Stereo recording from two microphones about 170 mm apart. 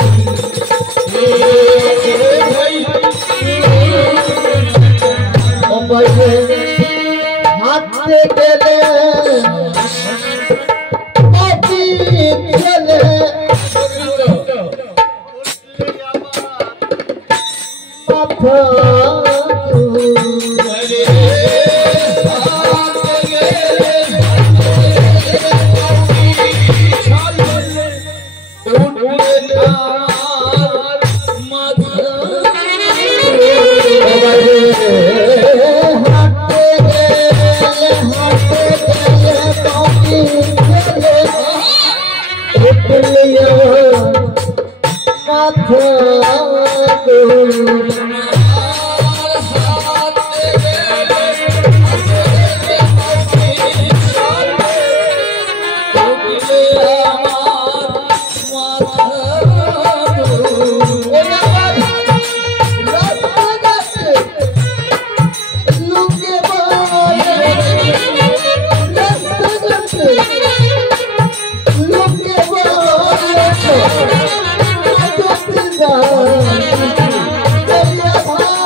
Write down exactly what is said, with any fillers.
হাতে গেলে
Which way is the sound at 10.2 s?
35° right (ahead or behind).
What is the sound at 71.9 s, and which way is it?
Music, 35° right (ahead or behind).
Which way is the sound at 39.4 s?
35° right (ahead or behind).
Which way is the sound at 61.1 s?
35° right (ahead or behind).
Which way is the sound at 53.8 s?
35° right (ahead or behind).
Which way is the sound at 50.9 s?
35° right (ahead or behind).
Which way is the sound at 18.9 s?
35° right (ahead or behind).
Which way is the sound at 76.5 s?
35° right (ahead or behind).